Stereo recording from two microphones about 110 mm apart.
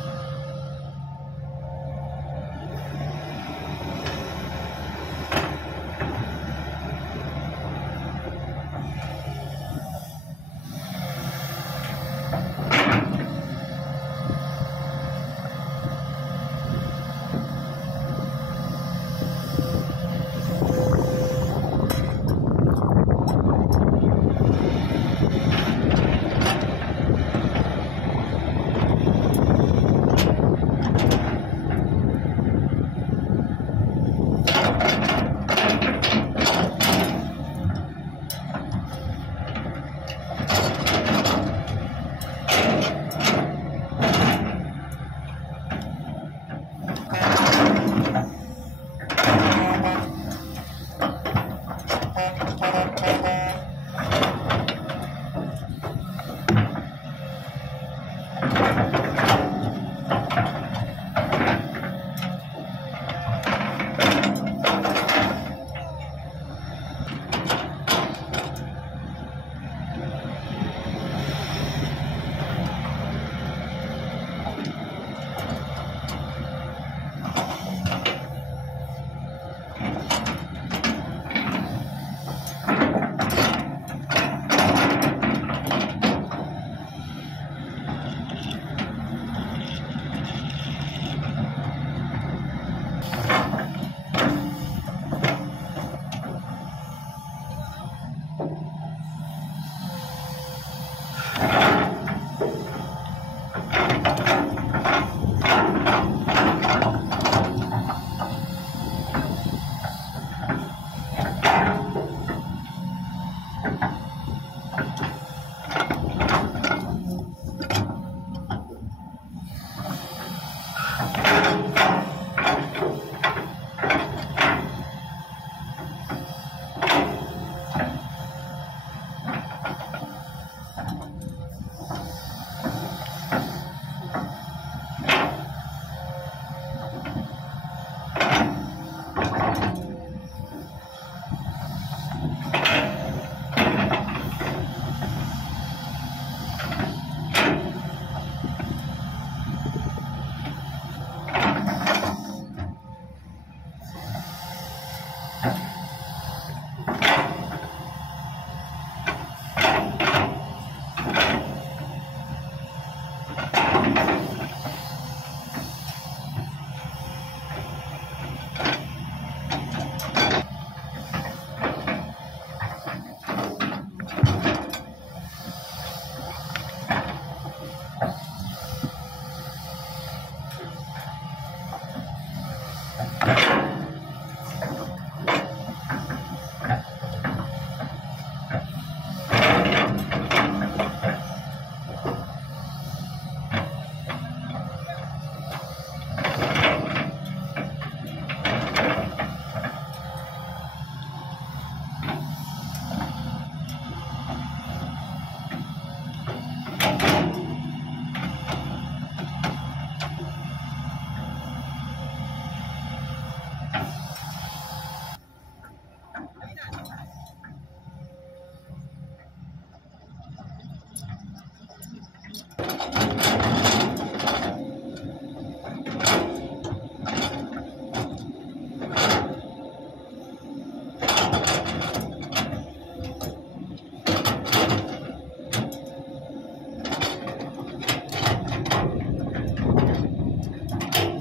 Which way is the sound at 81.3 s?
45° right (ahead or behind).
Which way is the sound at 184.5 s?
45° right (ahead or behind).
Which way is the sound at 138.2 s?
5° right (ahead or behind).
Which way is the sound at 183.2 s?
10° right (ahead or behind).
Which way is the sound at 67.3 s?
55° right (ahead or behind).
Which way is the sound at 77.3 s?
50° right (ahead or behind).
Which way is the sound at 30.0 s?
65° right (ahead or behind).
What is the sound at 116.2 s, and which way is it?
Ratchet, 30° right (ahead or behind).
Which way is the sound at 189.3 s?
10° right (ahead or behind).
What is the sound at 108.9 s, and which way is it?
Mechanisms, 50° right (ahead or behind).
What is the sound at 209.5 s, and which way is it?
Music, 65° right (ahead or behind).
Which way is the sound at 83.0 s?
40° right (ahead or behind).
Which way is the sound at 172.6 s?
40° right (ahead or behind).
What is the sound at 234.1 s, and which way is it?
Mechanisms, 50° right (ahead or behind).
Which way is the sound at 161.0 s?
20° right (ahead or behind).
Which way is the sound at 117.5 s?
90° right.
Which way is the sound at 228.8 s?
50° right (ahead or behind).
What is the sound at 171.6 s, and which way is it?
Cupboard open or close, 30° right (ahead or behind).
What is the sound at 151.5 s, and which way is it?
Ratchet, 40° right (ahead or behind).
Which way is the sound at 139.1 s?
25° right (ahead or behind).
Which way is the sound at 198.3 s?
15° right (ahead or behind).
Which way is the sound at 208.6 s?
60° right (ahead or behind).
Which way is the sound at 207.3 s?
60° right (ahead or behind).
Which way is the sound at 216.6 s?
40° right (ahead or behind).